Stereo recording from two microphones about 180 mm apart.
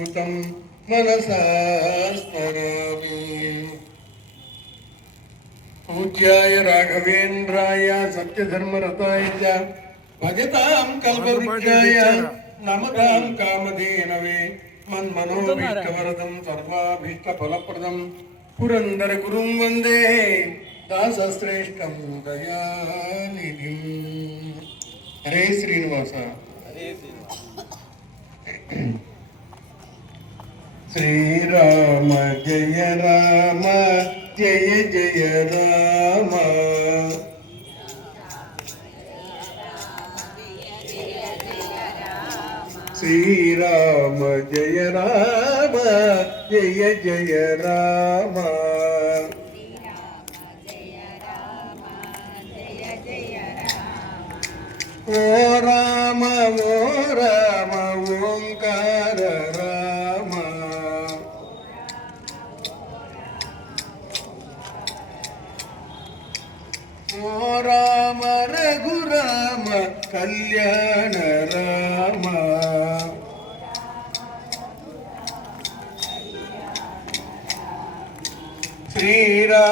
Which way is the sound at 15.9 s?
55° right (ahead or behind).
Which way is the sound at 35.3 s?
55° left (ahead or behind).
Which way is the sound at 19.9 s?
15° left (ahead or behind).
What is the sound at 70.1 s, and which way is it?
Music, 55° left (ahead or behind).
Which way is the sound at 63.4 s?
35° left (ahead or behind).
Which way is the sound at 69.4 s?
25° left (ahead or behind).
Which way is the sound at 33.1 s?
45° left (ahead or behind).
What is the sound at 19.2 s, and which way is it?
A man's voice, 40° left (ahead or behind).